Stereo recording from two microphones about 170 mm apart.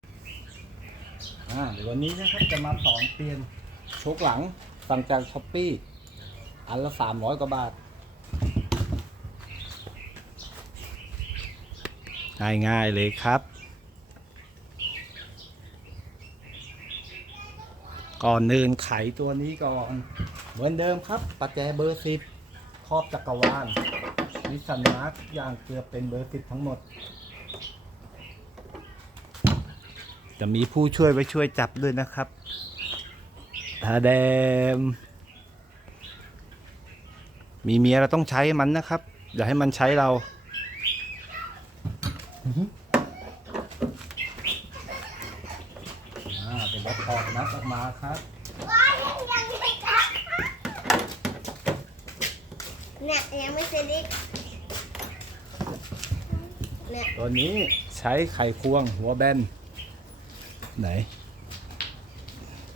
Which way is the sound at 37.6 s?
Centre (ahead or behind).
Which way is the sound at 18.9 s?
70° right (ahead or behind).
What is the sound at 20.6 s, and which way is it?
Speech, 35° right (ahead or behind).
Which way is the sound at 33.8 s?
10° right (ahead or behind).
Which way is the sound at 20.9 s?
30° right (ahead or behind).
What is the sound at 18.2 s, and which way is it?
Speech, centre (ahead or behind).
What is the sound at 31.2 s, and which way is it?
Speech, 5° left (ahead or behind).